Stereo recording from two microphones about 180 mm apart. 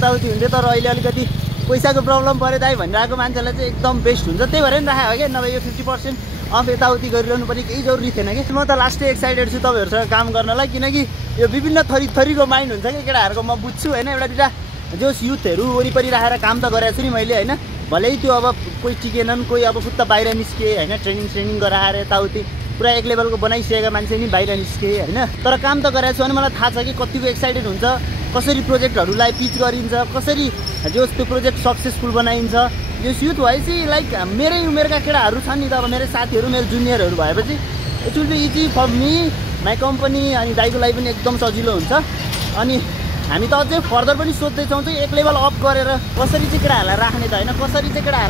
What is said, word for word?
यताउति हुन्थ्यो तर अहिले अलिकति पैसाको प्रब्लम पऱ्यो दाइ भनिरहेको मान्छेलाई चाहिँ एकदम बेस्ट हुन्छ त्यही भएर नि राखेको हो क्या नभए यो फिफ्टी पर्सेन्ट अफ यताउति गरिरहनु पनि केही जरुरी थिएन कि म त लास्टै एक्साइटेड छु तपाईँहरूसँग काम गर्नलाई किनकि यो विभिन्न थरी थरीको माइन्ड हुन्छ कि केटाहरूको म बुझ्छु होइन एउटा दुइटा जोस युथहरू वरिपरि राखेर काम त गरेको छु नि मैले होइन भलै त्यो अब कोही टिकेनन् कोही अब फुत्त बाहिर निस्के होइन ट्रेनिङ ट्रेनिङ गराएर यताउति पुरा एक लेभलको बनाइसकेका मान्छे नि बाहिर निस्के होइन तर काम त गरेको छु अनि मलाई थाहा छ कि कतिको एक्साइटेड हुन्छ कसरी प्रोजेक्टहरूलाई पिच गरिन्छ कसरी जो त्यो प्रोजेक्ट सक्सेसफुल बनाइन्छ यो युथ भएपछि लाइक मेरै उमेरका केटाहरू छन् नि त अब मेरो साथीहरू मेरो जुनियरहरू भएपछि it will be easy for me my company अनि दाइको लागि पनि एकदम सजिलो हुन्छ अनि हामी त अझै फर्दर पनि सोध्दैछौँ चाहिँ एक लेभल अप गरेर कसरी चाहिँ केटाहरूलाई राख्ने त होइन कसरी चाहिँ केटाहरूलाई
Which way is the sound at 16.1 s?
20° right (ahead or behind).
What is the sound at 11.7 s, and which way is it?
Speech, 25° right (ahead or behind).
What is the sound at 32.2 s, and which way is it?
Speech, 25° right (ahead or behind).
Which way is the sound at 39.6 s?
25° right (ahead or behind).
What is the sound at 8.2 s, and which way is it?
Speech, 15° right (ahead or behind).